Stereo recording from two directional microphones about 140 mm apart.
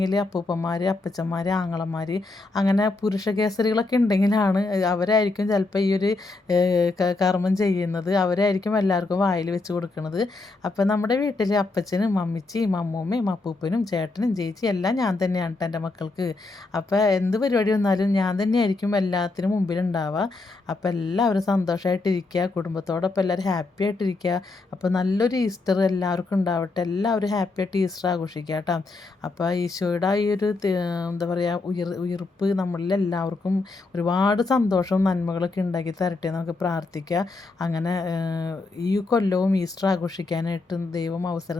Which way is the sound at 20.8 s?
30° left (ahead or behind).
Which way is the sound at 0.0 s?
30° left (ahead or behind).